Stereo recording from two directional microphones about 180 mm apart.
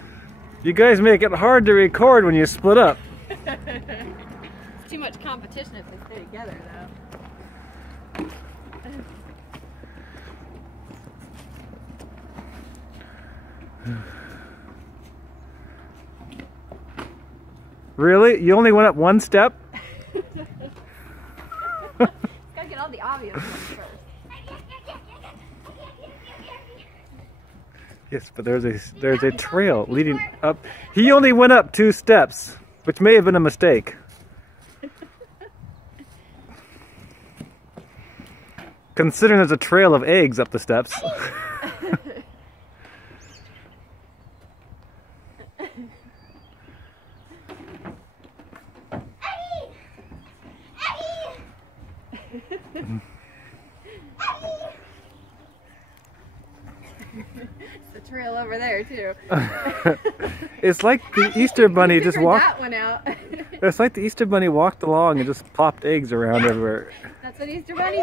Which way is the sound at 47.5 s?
5° right (ahead or behind).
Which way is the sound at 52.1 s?
50° right (ahead or behind).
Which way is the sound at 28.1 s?
15° left (ahead or behind).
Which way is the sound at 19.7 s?
55° right (ahead or behind).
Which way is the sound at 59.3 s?
10° right (ahead or behind).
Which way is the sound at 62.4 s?
55° right (ahead or behind).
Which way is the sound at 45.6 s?
30° right (ahead or behind).